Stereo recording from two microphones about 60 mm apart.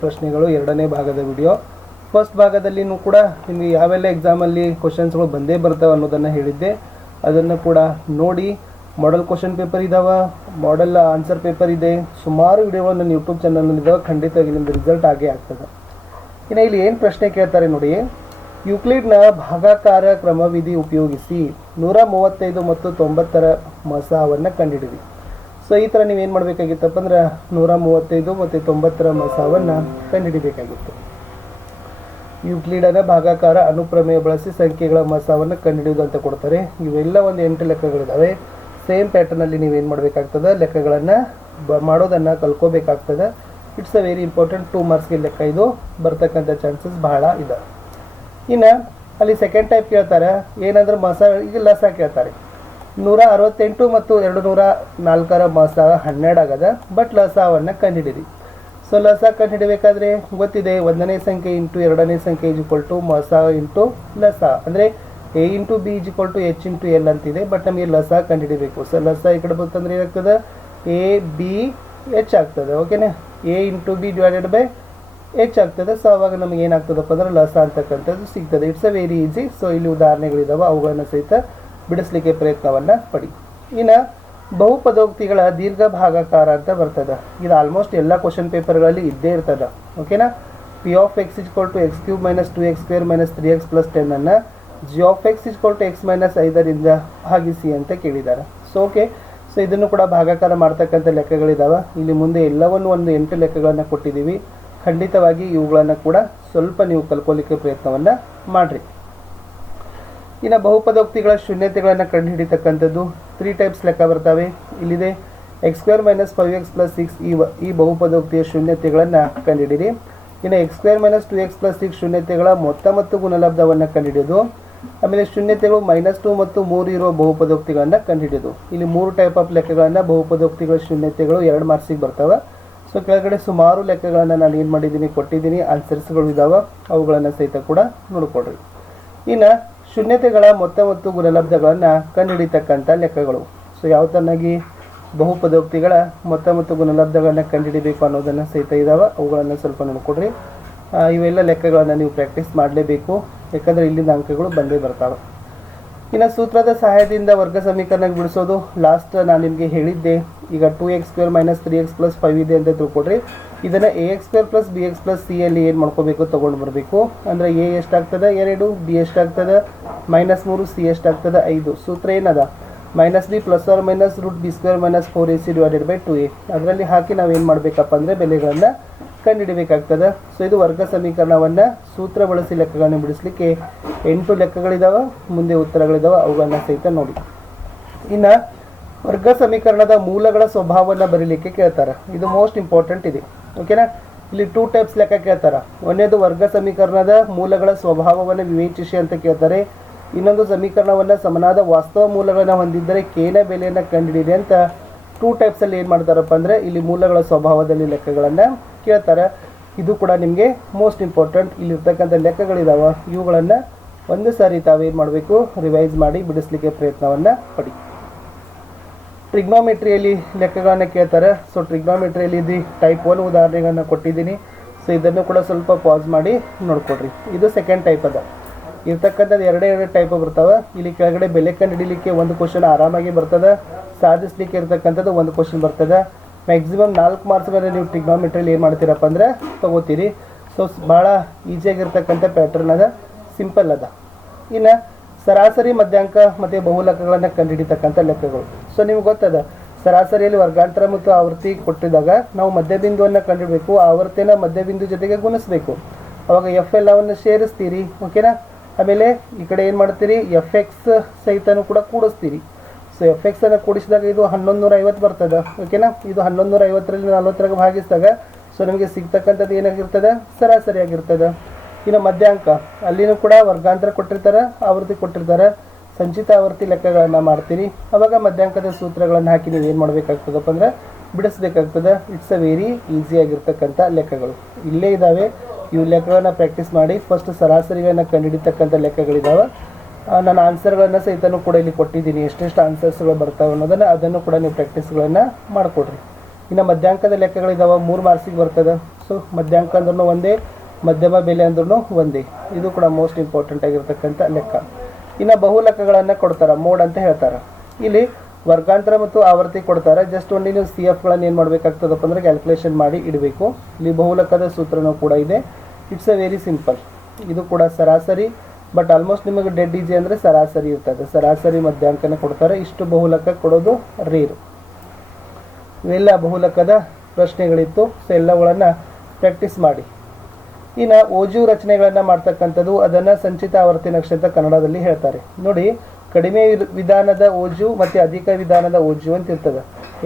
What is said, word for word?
ಪ್ರಶ್ನೆಗಳು ಎರಡನೇ ಭಾಗದ ವಿಡಿಯೋ. ಫಸ್ಟ್ ಭಾಗದಲ್ಲಿನೂ ಕೂಡ ನಿಮಗೆ ಯಾವೆಲ್ಲ ಎಕ್ಸಾಮಲ್ಲಿ ಕ್ವಶನ್ಸ್ಗಳು ಬಂದೇ ಬರ್ತವೆ ಅನ್ನೋದನ್ನು ಹೇಳಿದ್ದೆ. ಅದನ್ನು ಕೂಡ ನೋಡಿ. ಮಾಡೆಲ್ ಕ್ವಶನ್ ಪೇಪರ್ ಇದ್ದಾವೆ, ಮಾಡೆಲ್ ಆನ್ಸರ್ ಪೇಪರ್ ಇದೆ, ಸುಮಾರು ವಿಡಿಯೋಗಳು ನನ್ನ ಯೂಟ್ಯೂಬ್ ಚಾನಲ್ನಲ್ಲಿದ್ದಾವೆ. ಖಂಡಿತವಾಗಿ ನಿಮ್ಮದು ರಿಸಲ್ಟ್ ಆಗೇ ಆಗ್ತದೆ. ಇನ್ನು ಇಲ್ಲಿ ಏನು ಪ್ರಶ್ನೆ ಕೇಳ್ತಾರೆ ನೋಡಿ, ಯೂಕ್ಲಿಡ್ನ ಭಾಗಾಕಾರ ಕ್ರಮವಿಧಿ ಉಪಯೋಗಿಸಿ ನೂರ ಮೂವತ್ತೈದು ಮತ್ತು ತೊಂಬತ್ತರ ಮಸಾವನ್ನು ಕಂಡುಹಿಡಿದಿ. ಸೊ ಈ ಥರ ನೀವೇನು ಮಾಡಬೇಕಾಗಿತ್ತಪ್ಪ ಅಂದ್ರೆ ನೂರ ಮೂವತ್ತೈದು ಮತ್ತು ತೊಂಬತ್ತರ ಮಸಾವನ್ನು ಕಂಡುಹಿಡಿಬೇಕಾಗಿತ್ತು. ಯೂಕ್ಲಿಡನ ಭಾಗಾಕಾರ ಅನುಪ್ರಮೇಯ ಬಳಸಿ ಸಂಖ್ಯೆಗಳ ಮಸಾವನ್ನು ಕಂಡುಹಿಡಿಯುವುದು ಅಂತ ಕೊಡ್ತಾರೆ. ಇವೆಲ್ಲ ಒಂದು ಎಂಟು ಲೆಕ್ಕಗಳಿದ್ದಾವೆ. ಸೇಮ್ ಪ್ಯಾಟರ್ನಲ್ಲಿ ನೀವೇನು ಮಾಡಬೇಕಾಗ್ತದೆ, ಲೆಕ್ಕಗಳನ್ನು ಬ ಮಾಡೋದನ್ನು ಕಲ್ಕೋಬೇಕಾಗ್ತದೆ. It's a very important. Two ಮಾರ್ಕ್ಸ್ಗೆ ಲೆಕ್ಕ ಇದು ಬರ್ತಕ್ಕಂಥ ಚಾನ್ಸಸ್ ಬಹಳ ಇದೆ. ಇನ್ನು ಅಲ್ಲಿ ಸೆಕೆಂಡ್ ಟೈಪ್ ಕೇಳ್ತಾರೆ, ಏನಂದ್ರೆ ಮಸ ಈಗ ಲಸ ಕೇಳ್ತಾರೆ. ನೂರ ಅರವತ್ತೆಂಟು ಮತ್ತು ಎರಡು ನೂರ ನಾಲ್ಕರ ಮಸ ಹನ್ನೆರಡು ಆಗದ, ಬಟ್ ಲಸವನ್ನು ಕಂಡುಹಿಡಿದಿ. ಸೊ ಲಸ ಕಂಡುಹಿಡಬೇಕಾದ್ರೆ ಗೊತ್ತಿದೆ, ಒಂದನೇ ಸಂಖ್ಯೆ ಇಂಟು ಎರಡನೇ ಸಂಖ್ಯೆ ಈಸ್ ಈಕ್ವಲ್ ಟು ಮಸ ಇಂಟು ಲಸ. ಅಂದರೆ A into B is equal to H into L ಅಂತಿದೆ. ಬಟ್ ನಮಗೆ ಲಸ ಕಂಡುಹಿಡಿಬೇಕು. ಸೊ ಲಸ ಈ ಕಡೆ ಬಂತಂದ್ರೆ ಏನಾಗ್ತದೆ, ಎ ಬಿ ಎಚ್ ಆಗ್ತದೆ. ಓಕೆನಾ, A into B divided by H ಆಗ್ತದೆ. ಸೊ ಅವಾಗ ನಮಗೆ ಏನಾಗ್ತದಪ್ಪ ಅಂದ್ರೆ ಲಸ ಅಂತಕ್ಕಂಥದ್ದು ಸಿಗ್ತದೆ. It's a very easy. So ಇಲ್ಲಿ ಉದಾಹರಣೆಗಳಿದ್ದಾವೆ, ಅವುಗಳನ್ನು ಸಹಿತ ಬಿಡಿಸ್ಲಿಕ್ಕೆ ಪ್ರಯತ್ನವನ್ನು ಪಡಿ. ಇನ್ನು ಬಹುಪದೋಕ್ತಿಗಳ ದೀರ್ಘ ಭಾಗಾಕಾರ ಅಂತ ಬರ್ತದೆ. ಇದು ಆಲ್ಮೋಸ್ಟ್ ಎಲ್ಲ ಕ್ವಶನ್ ಪೇಪರ್ಗಳಲ್ಲಿ ಇದ್ದೇ ಇರ್ತದೆ. ಓಕೆನಾ, P of X is equal to X cube minus two X square minus three X plus ten ಅನ್ನು G of X is equal to X minus ಐದರಿಂದ ಭಾಗಿಸಿ ಅಂತ ಕೇಳಿದ್ದಾರೆ. ಸೊ ಓಕೆ, ಸೊ ಇದನ್ನು ಕೂಡ ಭಾಗಾಕಾರ ಮಾಡ್ತಕ್ಕಂಥ ಲೆಕ್ಕಗಳಿದ್ದಾವೆ. ಇಲ್ಲಿ ಮುಂದೆ ಎಲ್ಲವನ್ನು ಒಂದು ಎಂಟು ಲೆಕ್ಕಗಳನ್ನು ಕೊಟ್ಟಿದ್ದೀವಿ. ಖಂಡಿತವಾಗಿ ಇವುಗಳನ್ನು ಕೂಡ ಸ್ವಲ್ಪ ನೀವು ಕಲ್ಕೊಳ್ಳಿಕ್ಕೆ ಪ್ರಯತ್ನವನ್ನು ಮಾಡಿರಿ. ಇನ್ನು ಬಹುಪದೋಕ್ತಿಗಳ ಶೂನ್ಯತೆಗಳನ್ನು ಕಂಡುಹಿಡಿತಕ್ಕಂಥದ್ದು ತ್ರೀ ಟೈಪ್ಸ್ ಲೆಕ್ಕ ಬರ್ತವೆ. ಇಲ್ಲಿದೆ X square minus five X plus six ಈ ಈ ಬಹುಪದೋಕ್ತಿಯ ಶೂನ್ಯತೆಗಳನ್ನು ಕಂಡುಹಿಡಿರಿ. ಇನ್ನು X square minus two X plus six ಶೂನ್ಯತೆಗಳ ಮೊತ್ತ ಮತ್ತು ಗುಣಲಬ್ಧವನ್ನು ಕಂಡುಹಿಡಿಯೋದು. ಆಮೇಲೆ ಶೂನ್ಯತೆಗಳು ಮೈನಸ್ ಟು ಮತ್ತು ಮೂರು ಇರುವ ಬಹುಪದೋಕ್ತಿಗಳನ್ನು ಕಂಡುಹಿಡಿಯೋದು. ಇಲ್ಲಿ ಮೂರು ಟೈಪ್ ಆಫ್ ಲೆಕ್ಕಗಳನ್ನು ಬಹುಪದೋಕ್ತಿಗಳ ಶೂನ್ಯತೆಗಳು ಎರಡು ಮಾರ್ಕ್ಸಿಗೆ ಬರ್ತವೆ. ಸೊ ಕೆಳಗಡೆ ಸುಮಾರು ಲೆಕ್ಕಗಳನ್ನು ನಾನು ಏನು ಮಾಡಿದ್ದೀನಿ ಕೊಟ್ಟಿದ್ದೀನಿ, ಆನ್ಸರ್ಸ್ಗಳು ಇದ್ದಾವೆ, ಅವುಗಳನ್ನು ಸಹಿತ ಕೂಡ ನೋಡಿಕೊಡ್ರಿ. ಇನ್ನು ಶೂನ್ಯತೆಗಳ ಮೊತ್ತ ಮತ್ತು ಗುಣಲಬ್ಧಗಳನ್ನು ಕಂಡುಹಿಡಿತಕ್ಕಂಥ ಲೆಕ್ಕಗಳು. ಸೊ ಯಾವ ತನ್ನಾಗಿ ಬಹುಪದೋಕ್ತಿಗಳ ಮೊತ್ತ ಮತ್ತು ಗುಣಲಬ್ಧಗಳನ್ನು ಕಂಡುಹಿಡಿಬೇಕು ಅನ್ನೋದನ್ನು ಸಹಿತ ಇದ್ದಾವೆ, ಅವುಗಳನ್ನು ಸ್ವಲ್ಪ ನೋಡಿಕೊಡ್ರಿ. ಇವೆಲ್ಲ ಲೆಕ್ಕಗಳನ್ನು ನೀವು ಪ್ರಾಕ್ಟೀಸ್ ಮಾಡಲೇಬೇಕು, ಯಾಕಂದರೆ ಇಲ್ಲಿಂದ ಅಂಕಗಳು ಬಂದೇ ಬರ್ತಾವೆ. ಇನ್ನು ಸೂತ್ರದ ಸಹಾಯದಿಂದ ವರ್ಗ ಸಮೀಕರಣಕ್ಕೆ ಬಿಡಿಸೋದು. ಲಾಸ್ಟ್ ನಾನು ನಿಮಗೆ ಹೇಳಿದ್ದೆ, ಈಗ to X square minus three X plus five ಇದೆ ಅಂತ ತಿಳ್ಕೊಡ್ರಿ. ಇದನ್ನು A X square plus B X plus C ಅಲ್ಲಿ ಏನು ಮಾಡ್ಕೋಬೇಕು, ತೊಗೊಂಡು ಬರಬೇಕು. ಅಂದರೆ ಎ ಎಷ್ಟಾಗ್ತದೆ ಎರಡು, ಬಿ ಎಷ್ಟಾಗ್ತದೆ ಮೈನಸ್ ಮೂರು, ಸಿ ಎಷ್ಟಾಗ್ತದೆ ಐದು. ಸೂತ್ರ ಏನದ, minus B plus R minus root B square minus four A C divided by two A. ಅದರಲ್ಲಿ ಹಾಕಿ ನಾವು ಏನು ಮಾಡಬೇಕಪ್ಪ ಅಂದರೆ ಬೆಲೆಗಳನ್ನು ಕಂಡುಹಿಡಬೇಕಾಗ್ತದೆ. ಸೊ ಇದು ವರ್ಗ ಸಮೀಕರಣವನ್ನು ಸೂತ್ರ ಬಳಸಿ ಲೆಕ್ಕಗಳನ್ನು ಬಿಡಿಸಲಿಕ್ಕೆ ಎಂಟು ಲೆಕ್ಕಗಳಿದ್ದಾವೆ, ಮುಂದೆ ಉತ್ತರಗಳಿದ್ದಾವೆ, ಅವುಗಳನ್ನ ಸಹಿತ ನೋಡಿ. ಇನ್ನು ವರ್ಗ ಸಮೀಕರಣದ ಮೂಲಗಳ ಸ್ವಭಾವವನ್ನು ಬರೀಲಿಕ್ಕೆ ಕೇಳ್ತಾರೆ. ಇದು ಮೋಸ್ಟ್ ಇಂಪಾರ್ಟೆಂಟ್ ಇದೆ. ಓಕೆನಾ, ಇಲ್ಲಿ ಟೂ ಟೈಪ್ಸ್ ಲೆಕ್ಕ ಕೇಳ್ತಾರೆ. ಒಂದೇದು ವರ್ಗ ಸಮೀಕರಣದ ಮೂಲಗಳ ಸ್ವಭಾವವನ್ನು ವಿವೇಚಿಸಿ ಅಂತ ಕೇಳ್ತಾರೆ. ಇನ್ನೊಂದು ಸಮೀಕರಣವನ್ನು ಸಮನಾದ ವಾಸ್ತವ ಮೂಲಗಳನ್ನು ಹೊಂದಿದ್ದರೆ ಕೇನ ಬೆಲೆಯನ್ನು ಕಂಡುಹಿಡಿದೆ ಅಂತ ಟೂ ಟೈಪ್ಸಲ್ಲಿ ಏನು ಮಾಡ್ತಾರಪ್ಪ ಅಂದರೆ ಇಲ್ಲಿ ಮೂಲಗಳ ಸ್ವಭಾವದಲ್ಲಿ ಲೆಕ್ಕಗಳನ್ನು ಕೇಳ್ತಾರೆ. ಇದು ಕೂಡ ನಿಮಗೆ ಮೋಸ್ಟ್ ಇಂಪಾರ್ಟೆಂಟ್. ಇಲ್ಲಿರ್ತಕ್ಕಂಥ ಲೆಕ್ಕಗಳಿದಾವೆ, ಇವುಗಳನ್ನು ಒಂದು ಸಾರಿ ತಾವೇನು ಮಾಡಬೇಕು, ರಿವೈಸ್ ಮಾಡಿ ಬಿಡಿಸ್ಲಿಕ್ಕೆ ಪ್ರಯತ್ನವನ್ನು ಪಡಿ. ಟ್ರಿಗ್ನೋಮೆಟ್ರಿಯಲ್ಲಿ ಲೆಕ್ಕಗಳನ್ನು ಕೇಳ್ತಾರೆ. ಸೊ ಟ್ರಿಗ್ನೋಮೆಟ್ರಿಯಲ್ಲಿ ಇದು ಟೈಪ್ ಒನ್ ಉದಾಹರಣೆಗಳನ್ನು ಕೊಟ್ಟಿದ್ದೀನಿ. ಸೊ ಇದನ್ನು ಕೂಡ ಸ್ವಲ್ಪ ಪಾಸ್ ಮಾಡಿ ನೋಡ್ಕೊಡ್ರಿ. ಇದು ಸೆಕೆಂಡ್ ಟೈಪ್ ಅದ. ಇರ್ತಕ್ಕಂಥದ್ದು ಎರಡೇ ಎರಡು ಟೈಪ್ ಬರ್ತಾವೆ. ಇಲ್ಲಿ ಕೆಳಗಡೆ ಬೆಲೆ ಕಂಡುಹಿಡಲಿಕ್ಕೆ ಒಂದು ಕ್ವಶನ್ ಆರಾಮಾಗಿ ಬರ್ತದೆ, ಸಾಧಿಸಲಿಕ್ಕೆ ಇರ್ತಕ್ಕಂಥದ್ದು ಒಂದು ಕ್ವಶನ್ ಬರ್ತದೆ. ಮ್ಯಾಕ್ಸಿಮಮ್ ನಾಲ್ಕು ಮಾರ್ಕ್ಸ್ಗಳನ್ನು ನೀವು ಟ್ರಿಗ್ನೋಮೆಟ್ರಿಯಲ್ಲಿ ಏನು ಮಾಡ್ತೀರಪ್ಪ ಅಂದರೆ ತೊಗೋತೀರಿ. ಸೊ ಭಾಳ ಈಸಿಯಾಗಿರ್ತಕ್ಕಂಥ ಪ್ಯಾಟ್ರನ್ ಅದ, ಸಿಂಪಲ್ ಅದ. ಇನ್ನು ಸರಾಸರಿ ಮಧ್ಯಾಂಕ ಮತ್ತು ಬಹುಲಕಗಳನ್ನು ಕಂಡುಹಿಡಿತಕ್ಕಂಥ ಲೆಕ್ಕಗಳು. ಸೊ ನಿಮ್ಗೆ ಗೊತ್ತದ, ಸರಾಸರಿಯಲ್ಲಿ ವರ್ಗಾಂತರ ಮತ್ತು ಆವೃತ್ತಿ ಕೊಟ್ಟಿದಾಗ ನಾವು ಮಧ್ಯಬಿಂದುವನ್ನು ಕಂಡುಹಿಡಬೇಕು. ಆವೃತ್ತಿನ ಮಧ್ಯಬಿಂದು ಜೊತೆಗೆ ಗುಣಿಸಬೇಕು. ಅವಾಗ ಎಫ್ ಎಲ್ಲವನ್ನು ಸೇರಿಸ್ತೀರಿ. ಓಕೆನಾ, ಆಮೇಲೆ ಈ ಕಡೆ ಏನು ಮಾಡ್ತೀರಿ, ಎಫ್ ಎಕ್ಸ್ ಸಹಿತನೂ ಕೂಡ ಕೂಡಿಸ್ತೀರಿ. ಸೊ ಎಫ್ ಎಕ್ಸನ್ನು ಕೂಡಿಸಿದಾಗ ಇದು ಹನ್ನೊಂದು ನೂರ ಐವತ್ತು ಬರ್ತದೆ. ಓಕೆನಾ, ಇದು ಹನ್ನೊಂದು ನೂರ ಐವತ್ತರಲ್ಲಿ ನಲ್ವತ್ತರಾಗ ಭಾಗಿಸಿದಾಗ ಸೊ ನಿಮಗೆ ಸಿಗ್ತಕ್ಕಂಥದ್ದು ಏನಾಗಿರ್ತದೆ, ಸರಾಸರಿಯಾಗಿರ್ತದೆ. ಇನ್ನು ಮಧ್ಯಾಂಕ, ಅಲ್ಲಿನೂ ಕೂಡ ವರ್ಗಾಂತರ ಕೊಟ್ಟಿರ್ತಾರೆ, ಆವೃತ್ತಿ ಕೊಟ್ಟಿರ್ತಾರೆ. ಸಂಚಿತ ಆವೃತ್ತಿ ಲೆಕ್ಕಗಳನ್ನು ಮಾಡ್ತೀರಿ. ಆವಾಗ ಮಧ್ಯಾಂಕದ ಸೂತ್ರಗಳನ್ನು ಹಾಕಿ ನೀವು ಏನು ಮಾಡಬೇಕಾಗ್ತದಪ್ಪ ಅಂದರೆ ಬಿಡಿಸ್ಬೇಕಾಗ್ತದೆ. ಇಟ್ಸ್ ಅ ವೆರಿ ಈಸಿಯಾಗಿರ್ತಕ್ಕಂಥ ಲೆಕ್ಕಗಳು ಇಲ್ಲೇ ಇದ್ದಾವೆ. ಇವು ಲೆಕ್ಕಗಳನ್ನು ಪ್ರಾಕ್ಟೀಸ್ ಮಾಡಿ. ಫಸ್ಟ್ ಸರಾಸರಿಗಳನ್ನು ಕಂಡುಹಿಡಿತಕ್ಕಂಥ ಲೆಕ್ಕಗಳಿದ್ದಾವೆ. ನಾನು ಆನ್ಸರ್ಗಳನ್ನು ಸಹಿತನೂ ಕೂಡ ಇಲ್ಲಿ ಕೊಟ್ಟಿದ್ದೀನಿ, ಎಷ್ಟೆಷ್ಟು ಆನ್ಸರ್ಸ್ಗಳು ಬರ್ತಾವೆ ಅನ್ನೋದನ್ನು, ಅದನ್ನು ಕೂಡ ನೀವು ಪ್ರಾಕ್ಟೀಸ್ಗಳನ್ನು ಮಾಡಿಕೊಡ್ರಿ. ಇನ್ನು ಮಧ್ಯಾಂಕದ ಲೆಕ್ಕಗಳಿದ್ದಾವೆ, ಮೂರು ಮಾರ್ಕ್ಸಿಗೆ ಬರ್ತದೆ. ಸೊ ಮಧ್ಯಾಂಕ ಅಂದ್ರೂ ಒಂದೇ, ಮಧ್ಯಮ ಬೆಲೆ ಅಂದ್ರೂ ಒಂದೇ. ಇದು ಕೂಡ ಮೋಸ್ಟ್ ಇಂಪಾರ್ಟೆಂಟ್ ಆಗಿರ್ತಕ್ಕಂಥ ಲೆಕ್ಕ. ಇನ್ನು ಬಹುಲಕಗಳನ್ನು ಕೊಡ್ತಾರೆ, ಮೋಡ್ ಅಂತ ಹೇಳ್ತಾರೆ. ಇಲ್ಲಿ ವರ್ಗಾಂತರ ಮತ್ತು ಆವೃತ್ತಿ ಕೊಡ್ತಾರೆ. ಜಸ್ಟ್ ಒಂದು ನೀವು ಸಿ ಎಫ್ಗಳನ್ನು ಏನು ಮಾಡಬೇಕಾಗ್ತದಪ್ಪ ಅಂದರೆ ಕ್ಯಾಲ್ಕುಲೇಷನ್ ಮಾಡಿ ಇಡಬೇಕು. ಇಲ್ಲಿ ಬಹುಲಕದ ಸೂತ್ರನೂ ಕೂಡ ಇದೆ. It's a very simple. ಇದು ಕೂಡ ಸರಾಸರಿ, ಬಟ್ ಆಲ್ಮೋಸ್ಟ್ ನಿಮಗೆ ಡೆಡ್ ಈಜಿ ಅಂದರೆ ಸರಾಸರಿ ಇರ್ತದೆ. ಸರಾಸರಿ ಮಧ್ಯಾಂಕನ ಕೊಡ್ತಾರೆ. ಇಷ್ಟು ಬಹುಲಕ ಕೊಡೋದು ರೇರು. ಇವೆಲ್ಲ ಬಹುಲಕದ ಪ್ರಶ್ನೆಗಳಿತ್ತು. ಸೊ ಎಲ್ಲಗಳನ್ನು ಪ್ರಾಕ್ಟೀಸ್ ಮಾಡಿ. ಇನ್ನು ಓಜು ರಚನೆಗಳನ್ನು ಮಾಡ್ತಕ್ಕಂಥದ್ದು, ಅದನ್ನು ಸಂಚಿತ ಆವರ್ತಿ ನಕ್ಷತ್ರ ಕನ್ನಡದಲ್ಲಿ ಹೇಳ್ತಾರೆ. ನೋಡಿ, ಕಡಿಮೆ ವಿಧಾನದ ಓಜು ಮತ್ತು ಅಧಿಕ ವಿಧಾನದ ಓಜು ಅಂತ ಇರ್ತದೆ.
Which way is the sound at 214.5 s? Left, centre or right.
Centre.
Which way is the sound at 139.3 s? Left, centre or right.
Centre.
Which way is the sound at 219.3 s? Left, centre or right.
Centre.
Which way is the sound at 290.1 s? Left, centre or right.
Centre.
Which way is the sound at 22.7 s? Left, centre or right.
Centre.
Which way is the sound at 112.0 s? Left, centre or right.
Centre.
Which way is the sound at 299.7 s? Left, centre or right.
Centre.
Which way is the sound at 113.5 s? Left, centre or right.
Centre.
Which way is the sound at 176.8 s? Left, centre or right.
Right.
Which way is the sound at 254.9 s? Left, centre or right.
Centre.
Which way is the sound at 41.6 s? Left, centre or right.
Centre.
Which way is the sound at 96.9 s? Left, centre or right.
Centre.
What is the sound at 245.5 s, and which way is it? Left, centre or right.
Speech, centre.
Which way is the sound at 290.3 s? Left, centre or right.
Centre.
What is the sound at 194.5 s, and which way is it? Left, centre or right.
Speech, centre.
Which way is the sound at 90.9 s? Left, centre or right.
Centre.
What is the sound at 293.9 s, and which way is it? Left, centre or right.
Speech, centre.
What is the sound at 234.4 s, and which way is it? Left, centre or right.
Speech, centre.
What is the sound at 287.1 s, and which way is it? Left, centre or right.
Speech, centre.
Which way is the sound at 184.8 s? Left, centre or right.
Centre.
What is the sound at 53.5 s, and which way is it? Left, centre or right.
Speech, centre.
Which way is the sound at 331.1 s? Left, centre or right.
Centre.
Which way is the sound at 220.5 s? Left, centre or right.
Centre.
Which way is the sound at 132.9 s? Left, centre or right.
Centre.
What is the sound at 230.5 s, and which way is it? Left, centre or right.
Speech, centre.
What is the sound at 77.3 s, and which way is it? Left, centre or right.
Speech, centre.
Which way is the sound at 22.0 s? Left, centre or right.
Centre.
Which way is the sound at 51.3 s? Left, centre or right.
Right.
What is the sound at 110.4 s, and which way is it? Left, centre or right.
Speech, centre.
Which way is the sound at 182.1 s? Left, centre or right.
Centre.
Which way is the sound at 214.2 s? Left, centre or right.
Centre.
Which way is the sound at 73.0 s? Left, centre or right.
Centre.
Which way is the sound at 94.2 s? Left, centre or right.
Right.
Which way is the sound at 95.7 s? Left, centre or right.
Centre.